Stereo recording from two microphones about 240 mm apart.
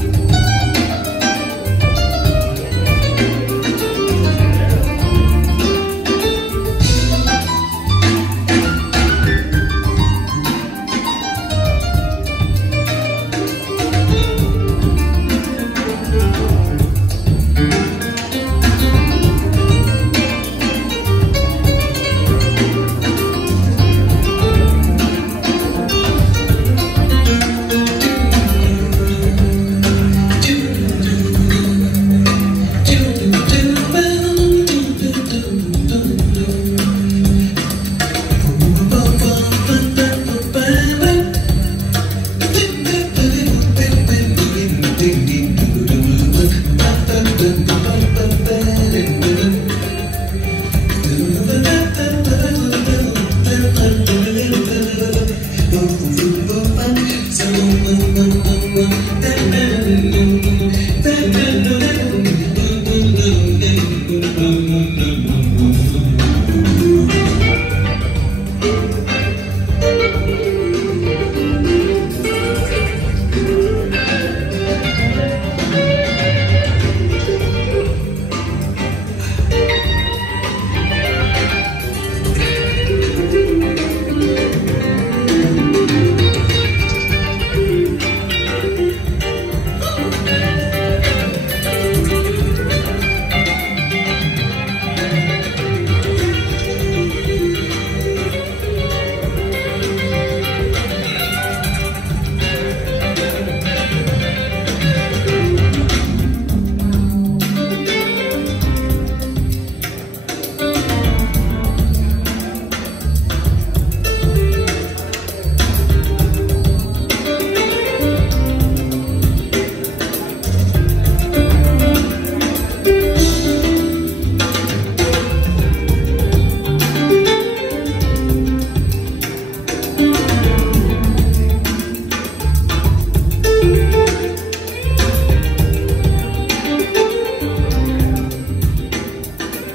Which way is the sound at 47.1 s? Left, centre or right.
Left.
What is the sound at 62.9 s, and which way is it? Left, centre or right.
Music, left.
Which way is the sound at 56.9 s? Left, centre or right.
Left.